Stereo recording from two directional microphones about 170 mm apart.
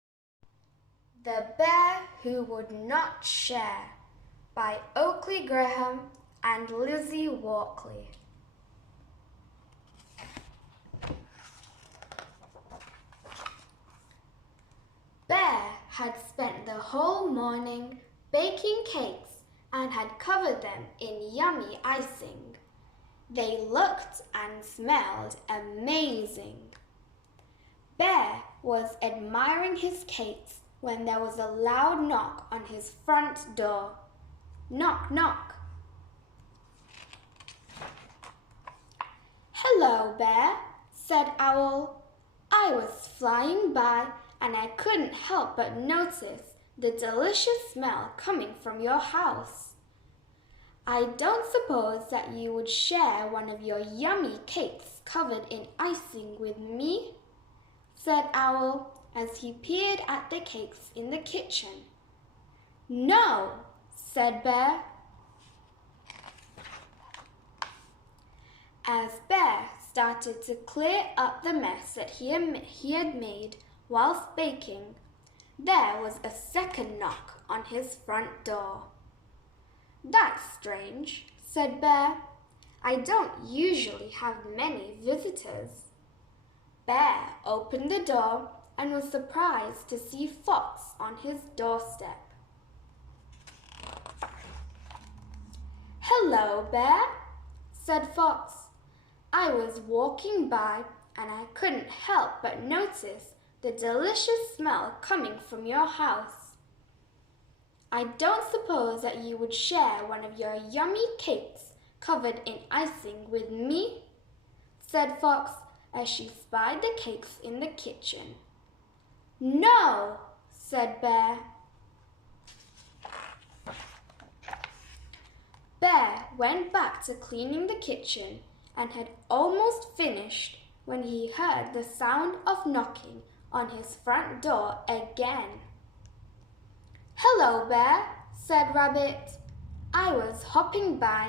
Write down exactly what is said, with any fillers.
The Bear Who Would Not Share by Oakley Graham and Lizzie Walkley. Bear had spent the whole morning baking cakes and had covered them in yummy icing. They looked and smelled amazing. Bear was admiring his cakes when there was a loud knock on his front door. Knock, knock. "Hello, Bear," said Owl. "I was flying by and I couldn't help but notice the delicious smell coming from your house. I don't suppose that you would share one of your yummy cakes covered in icing with me?" said Owl as he peered at the cakes in the kitchen. "No," said Bear. As Bear started to clear up the mess that he had made whilst baking, there was a second knock on his front door. "That's strange," said Bear. "I don't usually have many visitors." Bear opened the door and was surprised to see Fox on his doorstep. "Hello, Bear," said Fox. "I was walking by and I couldn't help but notice the delicious smell coming from your house. I don't suppose that you would share one of your yummy cakes covered in icing with me?" said Fox as she spied the cakes in the kitchen. "No," said Bear. Bear went back to cleaning the kitchen and had almost finished when he heard the sound of knocking on his front door again. "Hello, Bear," said Rabbit. "I was hopping by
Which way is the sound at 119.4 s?
35° left (ahead or behind).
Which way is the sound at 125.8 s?
30° left (ahead or behind).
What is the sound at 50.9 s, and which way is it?
A woman's voice, 30° left (ahead or behind).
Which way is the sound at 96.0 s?
30° left (ahead or behind).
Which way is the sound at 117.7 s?
30° left (ahead or behind).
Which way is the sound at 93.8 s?
20° left (ahead or behind).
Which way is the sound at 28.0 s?
35° left (ahead or behind).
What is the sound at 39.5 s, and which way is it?
A woman's voice, 30° left (ahead or behind).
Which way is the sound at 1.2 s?
20° left (ahead or behind).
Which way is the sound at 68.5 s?
35° left (ahead or behind).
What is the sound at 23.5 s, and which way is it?
A woman's voice, 35° left (ahead or behind).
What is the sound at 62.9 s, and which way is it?
A woman's voice, 35° left (ahead or behind).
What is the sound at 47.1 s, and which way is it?
A woman's voice, 30° left (ahead or behind).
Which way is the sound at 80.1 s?
30° left (ahead or behind).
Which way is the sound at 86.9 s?
30° left (ahead or behind).